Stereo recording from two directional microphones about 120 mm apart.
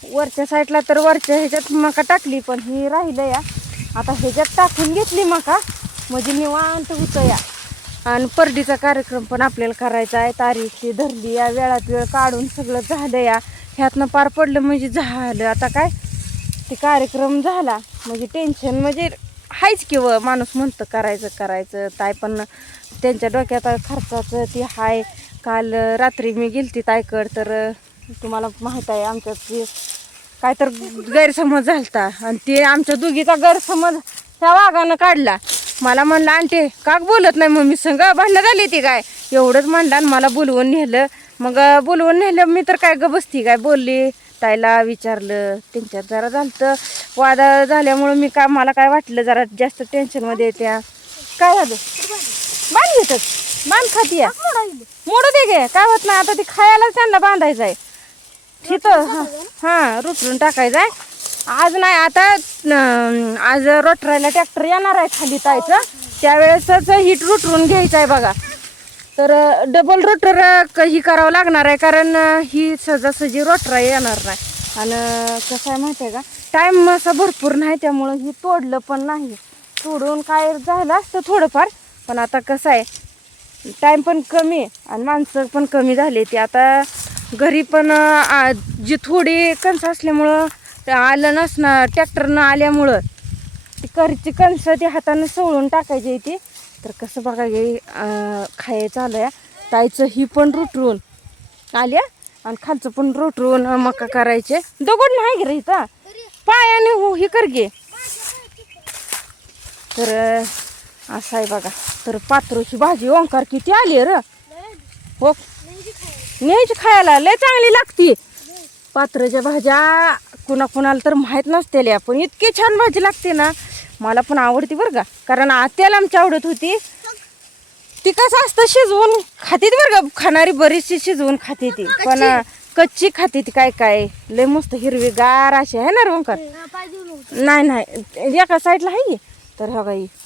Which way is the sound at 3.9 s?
25° right (ahead or behind).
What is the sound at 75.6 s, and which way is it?
Speech, centre (ahead or behind).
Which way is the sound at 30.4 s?
Centre (ahead or behind).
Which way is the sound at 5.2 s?
5° right (ahead or behind).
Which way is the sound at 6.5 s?
40° right (ahead or behind).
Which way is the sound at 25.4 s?
15° right (ahead or behind).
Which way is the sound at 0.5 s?
15° right (ahead or behind).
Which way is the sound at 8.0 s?
10° right (ahead or behind).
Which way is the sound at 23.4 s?
5° right (ahead or behind).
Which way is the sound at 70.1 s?
20° right (ahead or behind).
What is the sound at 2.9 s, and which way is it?
Speech, 30° right (ahead or behind).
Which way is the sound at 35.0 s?
15° right (ahead or behind).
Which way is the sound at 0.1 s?
5° right (ahead or behind).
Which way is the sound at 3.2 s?
10° right (ahead or behind).